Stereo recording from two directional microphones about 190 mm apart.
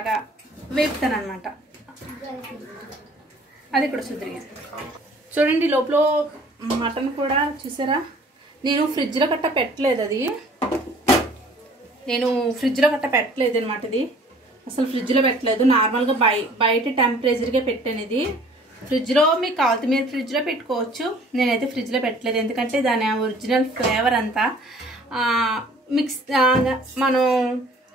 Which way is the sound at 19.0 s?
Centre (ahead or behind).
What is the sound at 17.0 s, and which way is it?
A woman's voice, 30° right (ahead or behind).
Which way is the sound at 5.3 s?
10° right (ahead or behind).